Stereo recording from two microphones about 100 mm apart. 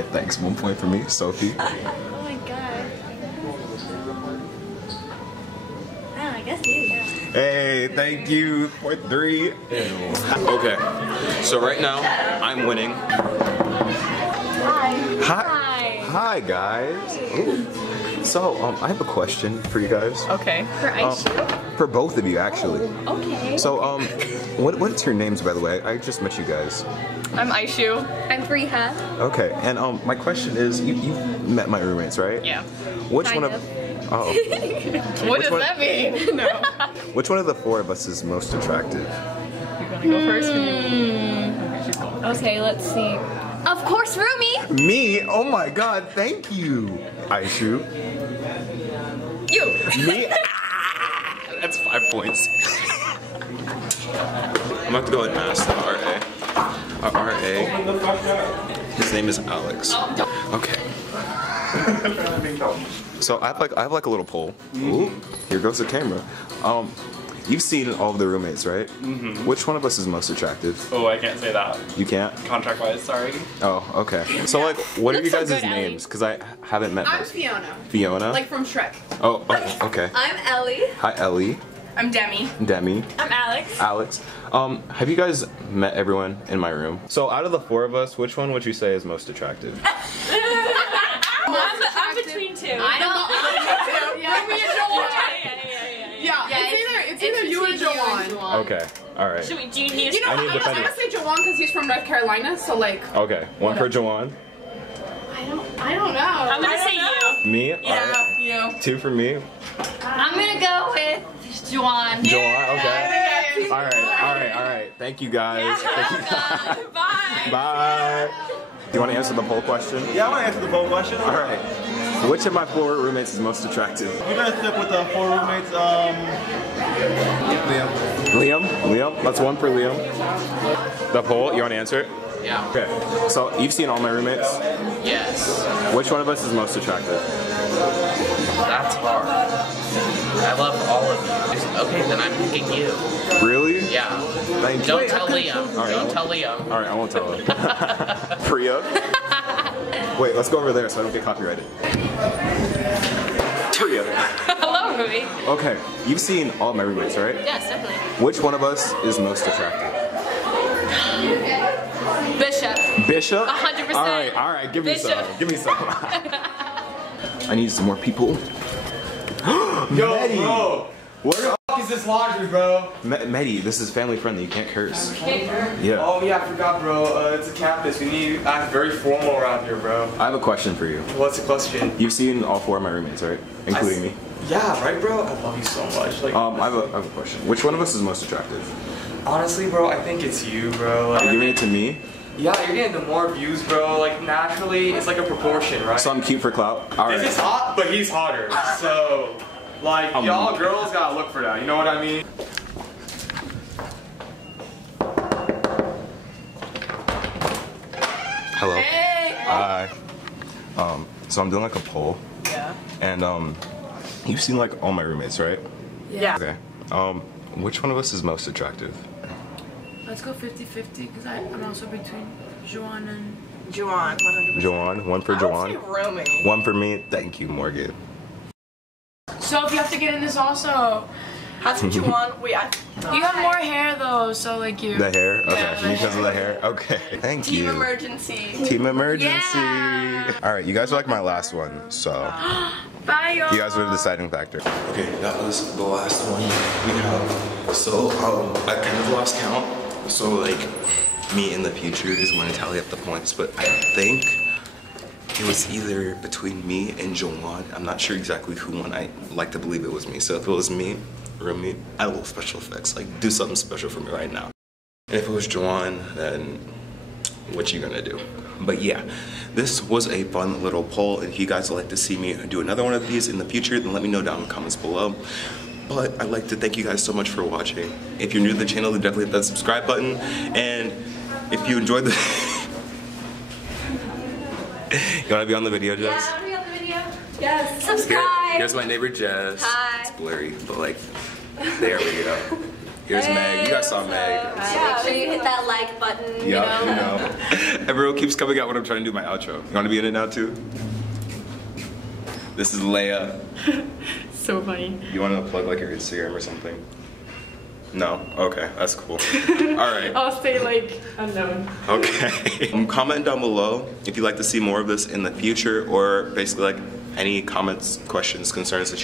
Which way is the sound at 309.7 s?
10° left (ahead or behind).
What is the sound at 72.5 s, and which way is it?
Speech, 5° right (ahead or behind).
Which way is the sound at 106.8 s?
5° left (ahead or behind).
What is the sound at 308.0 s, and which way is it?
Speech, 15° left (ahead or behind).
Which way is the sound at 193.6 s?
10° right (ahead or behind).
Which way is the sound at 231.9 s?
15° right (ahead or behind).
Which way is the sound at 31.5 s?
40° left (ahead or behind).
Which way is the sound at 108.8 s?
50° right (ahead or behind).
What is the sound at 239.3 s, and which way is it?
Speech, 10° left (ahead or behind).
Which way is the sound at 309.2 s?
10° right (ahead or behind).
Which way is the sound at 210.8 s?
40° left (ahead or behind).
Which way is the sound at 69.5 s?
30° left (ahead or behind).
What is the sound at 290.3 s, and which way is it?
Speech, 15° left (ahead or behind).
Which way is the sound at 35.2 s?
10° left (ahead or behind).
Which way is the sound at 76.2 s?
5° right (ahead or behind).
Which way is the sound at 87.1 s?
50° right (ahead or behind).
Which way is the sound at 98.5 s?
55° right (ahead or behind).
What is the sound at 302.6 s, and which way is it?
Speech, 10° left (ahead or behind).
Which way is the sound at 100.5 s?
20° right (ahead or behind).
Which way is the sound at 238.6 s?
40° left (ahead or behind).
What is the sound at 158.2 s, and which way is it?
Speech, 35° left (ahead or behind).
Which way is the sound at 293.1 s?
30° left (ahead or behind).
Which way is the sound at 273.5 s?
Centre (ahead or behind).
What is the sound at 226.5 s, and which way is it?
Speech, 35° left (ahead or behind).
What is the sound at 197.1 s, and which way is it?
Speech, centre (ahead or behind).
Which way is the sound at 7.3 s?
30° left (ahead or behind).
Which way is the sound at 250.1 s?
15° right (ahead or behind).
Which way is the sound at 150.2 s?
35° left (ahead or behind).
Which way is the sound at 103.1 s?
50° right (ahead or behind).